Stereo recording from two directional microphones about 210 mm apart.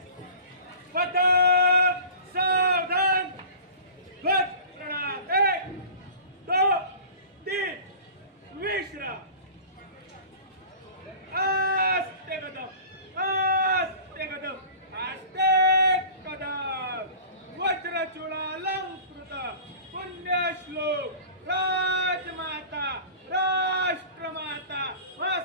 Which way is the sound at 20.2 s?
55° right (ahead or behind).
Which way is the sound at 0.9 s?
45° right (ahead or behind).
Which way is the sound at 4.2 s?
50° right (ahead or behind).